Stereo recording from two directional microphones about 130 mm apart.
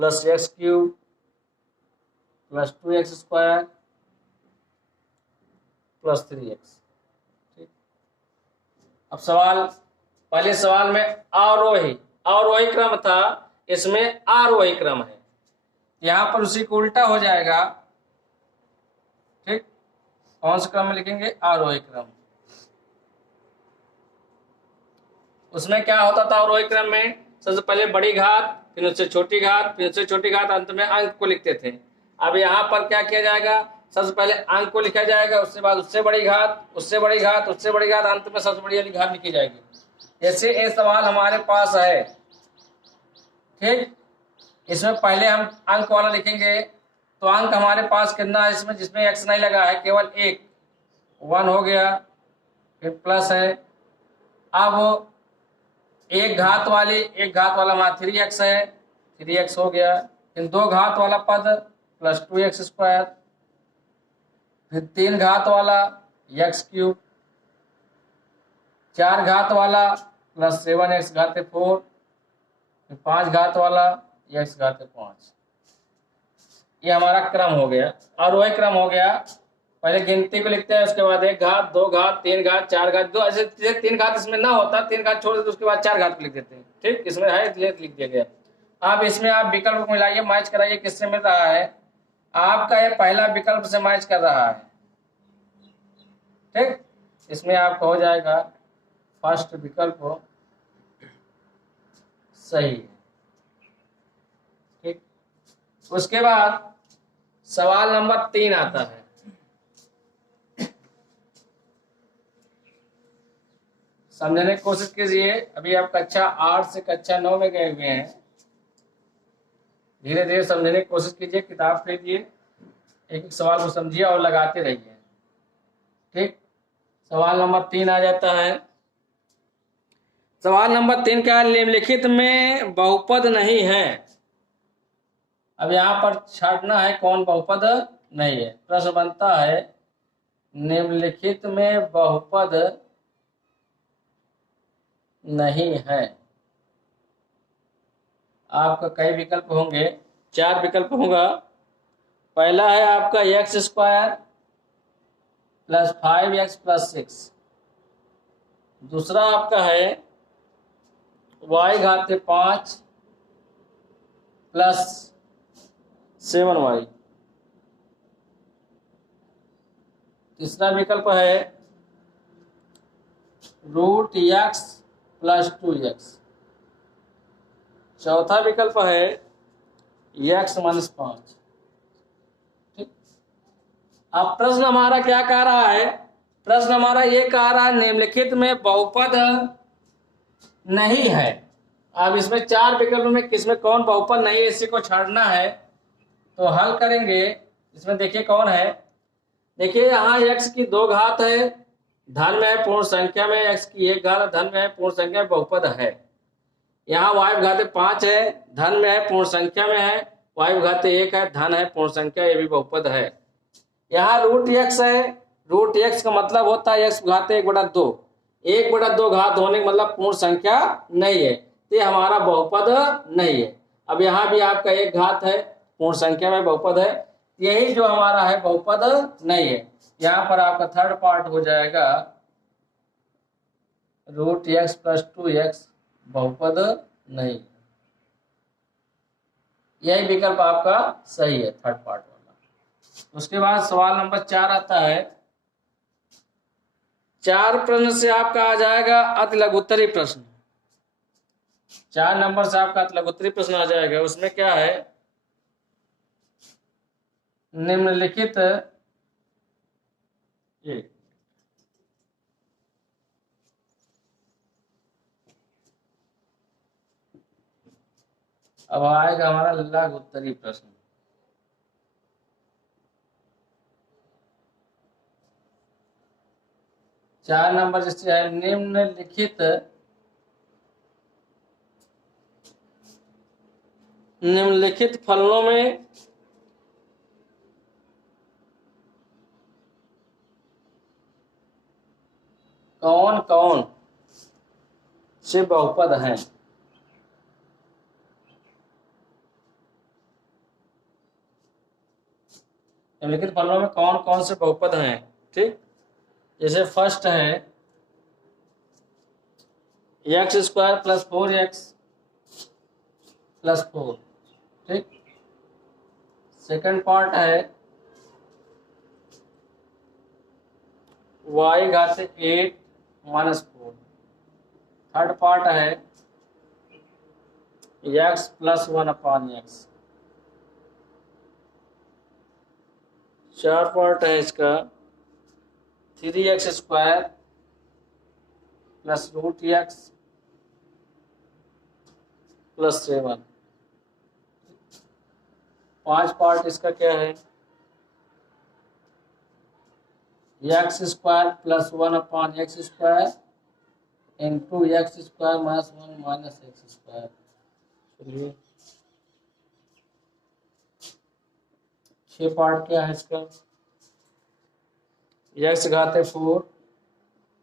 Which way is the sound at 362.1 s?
35° right (ahead or behind).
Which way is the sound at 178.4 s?
25° right (ahead or behind).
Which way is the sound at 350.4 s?
30° right (ahead or behind).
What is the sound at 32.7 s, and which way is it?
Speech, 15° right (ahead or behind).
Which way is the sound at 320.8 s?
35° right (ahead or behind).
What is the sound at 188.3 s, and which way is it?
Speech, centre (ahead or behind).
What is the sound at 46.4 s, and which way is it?
A man's voice, 30° right (ahead or behind).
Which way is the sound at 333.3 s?
35° right (ahead or behind).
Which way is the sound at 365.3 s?
35° right (ahead or behind).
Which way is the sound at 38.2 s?
10° right (ahead or behind).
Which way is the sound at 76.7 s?
25° right (ahead or behind).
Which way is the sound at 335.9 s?
40° right (ahead or behind).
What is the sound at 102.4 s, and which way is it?
Speech, 30° right (ahead or behind).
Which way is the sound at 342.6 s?
35° right (ahead or behind).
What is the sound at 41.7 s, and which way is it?
A man's voice, 25° right (ahead or behind).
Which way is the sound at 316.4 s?
30° right (ahead or behind).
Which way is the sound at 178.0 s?
40° right (ahead or behind).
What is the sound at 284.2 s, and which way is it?
Speech, 35° right (ahead or behind).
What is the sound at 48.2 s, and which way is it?
A man's voice, 30° right (ahead or behind).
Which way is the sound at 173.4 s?
40° right (ahead or behind).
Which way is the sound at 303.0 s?
30° right (ahead or behind).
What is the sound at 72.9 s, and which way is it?
Speech, 20° right (ahead or behind).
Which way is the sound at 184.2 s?
35° right (ahead or behind).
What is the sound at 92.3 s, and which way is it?
A man's voice, 20° right (ahead or behind).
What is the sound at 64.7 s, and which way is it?
A man's voice, 20° right (ahead or behind).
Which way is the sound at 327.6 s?
35° right (ahead or behind).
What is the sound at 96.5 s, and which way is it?
A man's voice, 25° right (ahead or behind).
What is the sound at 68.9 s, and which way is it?
Speech, 20° right (ahead or behind).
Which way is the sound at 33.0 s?
40° right (ahead or behind).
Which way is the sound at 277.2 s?
35° right (ahead or behind).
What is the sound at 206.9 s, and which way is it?
A man's voice, 35° right (ahead or behind).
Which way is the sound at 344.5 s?
35° right (ahead or behind).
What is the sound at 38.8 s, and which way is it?
Speech, 35° right (ahead or behind).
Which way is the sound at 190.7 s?
25° right (ahead or behind).